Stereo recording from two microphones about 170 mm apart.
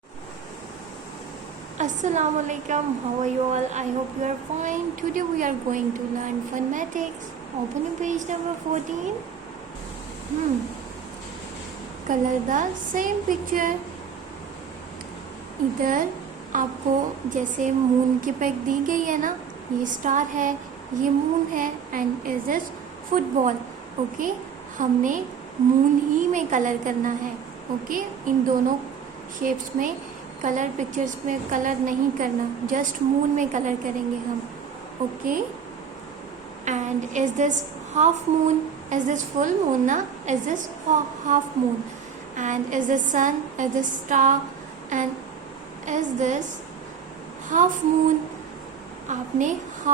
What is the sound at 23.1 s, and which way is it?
A woman's voice, 55° right (ahead or behind).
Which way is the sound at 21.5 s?
55° right (ahead or behind).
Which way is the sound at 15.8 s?
50° right (ahead or behind).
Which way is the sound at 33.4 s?
50° right (ahead or behind).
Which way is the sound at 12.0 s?
50° right (ahead or behind).